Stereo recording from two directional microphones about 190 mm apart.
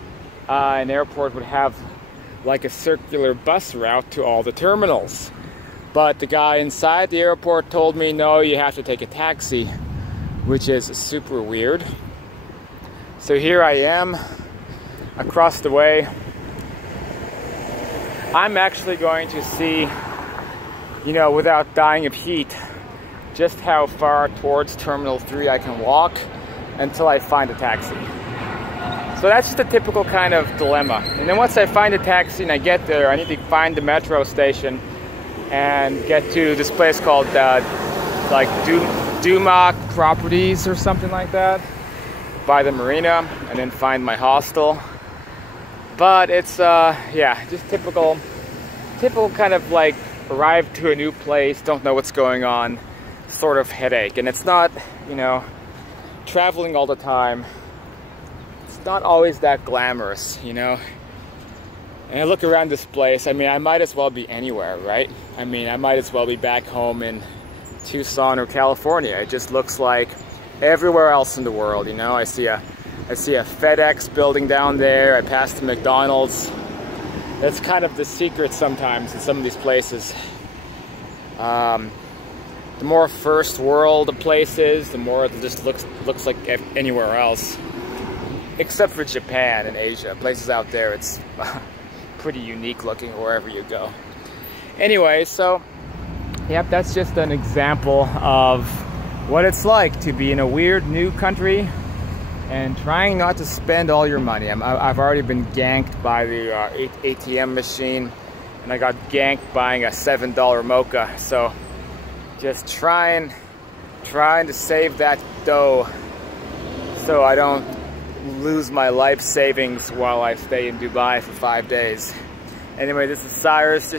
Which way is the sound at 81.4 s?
20° left (ahead or behind).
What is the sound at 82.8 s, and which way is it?
Speech, 20° left (ahead or behind).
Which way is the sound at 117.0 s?
10° left (ahead or behind).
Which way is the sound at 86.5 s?
50° left (ahead or behind).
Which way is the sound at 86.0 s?
30° left (ahead or behind).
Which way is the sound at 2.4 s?
50° left (ahead or behind).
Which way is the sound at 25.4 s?
20° left (ahead or behind).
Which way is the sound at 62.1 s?
35° left (ahead or behind).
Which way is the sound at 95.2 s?
30° left (ahead or behind).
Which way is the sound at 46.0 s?
5° left (ahead or behind).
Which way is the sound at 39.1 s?
Centre (ahead or behind).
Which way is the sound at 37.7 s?
15° right (ahead or behind).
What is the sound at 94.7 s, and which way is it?
Speech, 50° left (ahead or behind).